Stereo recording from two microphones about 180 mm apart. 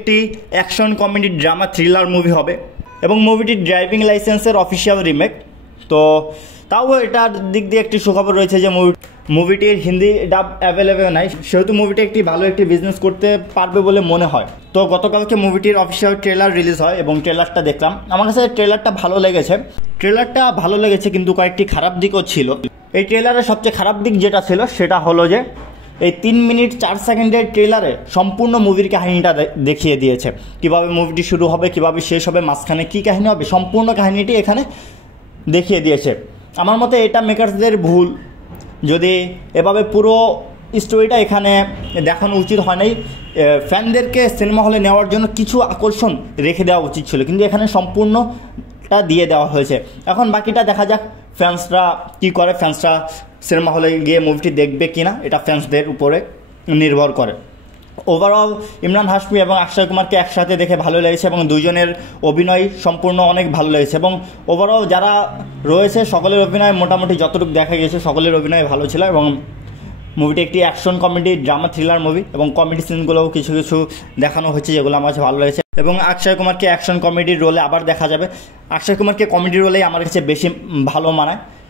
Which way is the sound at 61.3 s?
35° left (ahead or behind).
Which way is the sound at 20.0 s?
50° left (ahead or behind).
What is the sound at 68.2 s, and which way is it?
A man's voice, 45° left (ahead or behind).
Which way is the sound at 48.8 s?
40° left (ahead or behind).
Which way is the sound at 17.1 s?
35° left (ahead or behind).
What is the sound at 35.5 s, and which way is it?
Speech, 30° left (ahead or behind).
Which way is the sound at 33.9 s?
45° left (ahead or behind).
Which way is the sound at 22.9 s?
50° left (ahead or behind).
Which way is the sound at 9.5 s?
55° left (ahead or behind).